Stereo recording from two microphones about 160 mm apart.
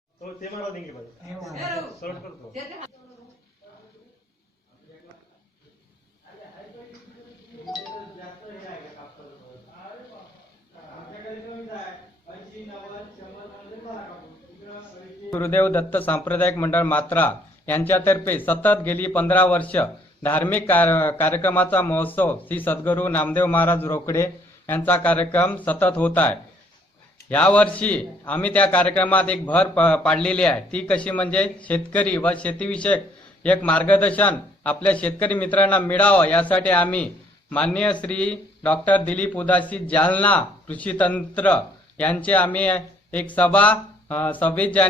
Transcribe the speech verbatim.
तो ते मारा देंगे भाई सर्ट कर दो गुरुदेव दत्त सांप्रदायिक मंडळ मात्रा यांच्यातर्फे सतत गेली पंधरा वर्ष धार्मिक कार्यक्रमाचा महोत्सव श्री सद्गुरू नामदेव महाराज रोकडे यांचा कार्यक्रम सतत होत आहे। या वर्षी आम्ही त्या कार्यक्रमात एक भर पाडलेली आहे, ती कशी म्हणजे शेतकरी व शेतीविषयक एक मार्गदर्शन आपल्या शेतकरी मित्रांना मिळावं यासाठी आम्ही माननीय श्री डॉक्टर दिलीप उदासी जालना कृषी तंत्र यांचे आम्ही एक सभा सव्वीस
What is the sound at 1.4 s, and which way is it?
A man's voice, centre (ahead or behind).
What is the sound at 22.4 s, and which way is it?
A man's voice, 10° left (ahead or behind).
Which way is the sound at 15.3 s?
15° left (ahead or behind).